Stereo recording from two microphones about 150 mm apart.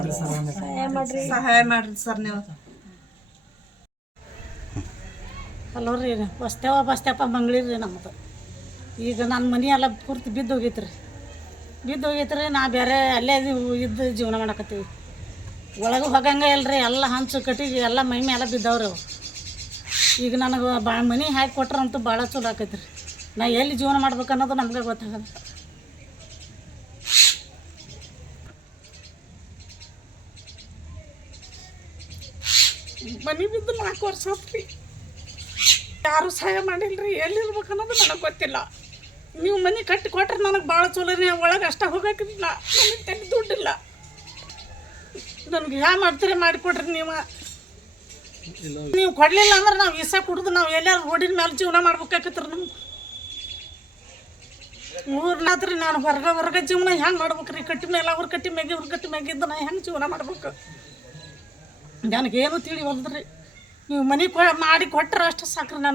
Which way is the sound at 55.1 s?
Centre (ahead or behind).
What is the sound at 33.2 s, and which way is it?
A woman's voice, centre (ahead or behind).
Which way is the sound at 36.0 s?
5° left (ahead or behind).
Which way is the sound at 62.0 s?
Centre (ahead or behind).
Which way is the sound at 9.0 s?
Centre (ahead or behind).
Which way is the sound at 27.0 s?
20° left (ahead or behind).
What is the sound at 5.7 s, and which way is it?
Speech, centre (ahead or behind).